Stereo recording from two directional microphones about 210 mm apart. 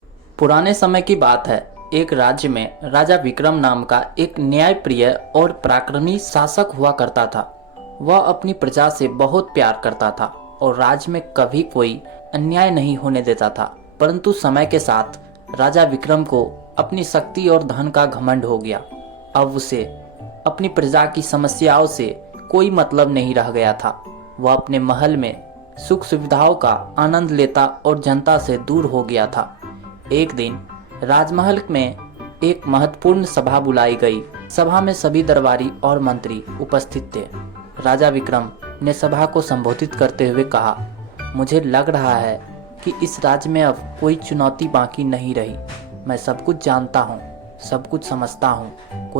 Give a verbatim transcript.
पुराने समय की बात है। एक राज्य में राजा विक्रम नाम का एक न्यायप्रिय और पराक्रमी शासक हुआ करता था। वह अपनी प्रजा से बहुत प्यार करता था और राज्य में कभी कोई अन्याय नहीं होने देता था। परंतु समय के साथ राजा विक्रम को अपनी शक्ति और धन का घमंड हो गया। अब उसे अपनी प्रजा की समस्याओं से कोई मतलब नहीं रह गया था। वह अपने महल में सुख सुविधाओं का आनंद लेता और जनता से दूर हो गया था। एक दिन राजमहल में एक महत्वपूर्ण सभा बुलाई गई। सभा में सभी दरबारी और मंत्री उपस्थित थे। राजा विक्रम ने सभा को संबोधित करते हुए कहा, मुझे लग रहा है कि इस राज्य में अब कोई चुनौती बाकी नहीं रही। मैं सब कुछ जानता हूँ, सब कुछ समझता हूँ।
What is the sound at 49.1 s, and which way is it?
Music, 45° right (ahead or behind).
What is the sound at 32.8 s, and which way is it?
Speech, 50° right (ahead or behind).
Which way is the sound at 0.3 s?
50° right (ahead or behind).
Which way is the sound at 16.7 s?
50° right (ahead or behind).